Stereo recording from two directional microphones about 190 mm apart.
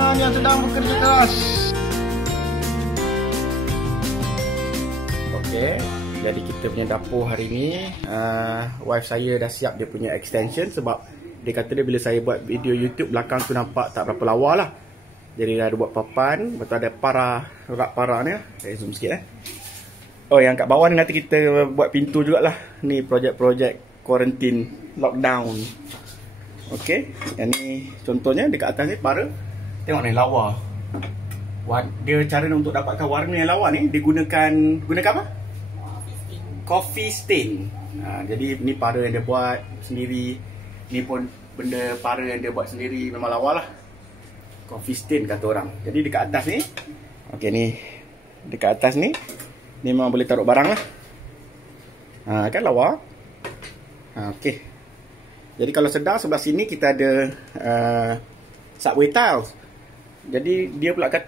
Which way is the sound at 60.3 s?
10° right (ahead or behind).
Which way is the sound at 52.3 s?
20° right (ahead or behind).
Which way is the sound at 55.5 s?
25° right (ahead or behind).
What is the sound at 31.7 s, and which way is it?
Speech, 10° right (ahead or behind).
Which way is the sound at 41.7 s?
Centre (ahead or behind).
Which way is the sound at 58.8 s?
30° right (ahead or behind).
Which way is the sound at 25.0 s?
Centre (ahead or behind).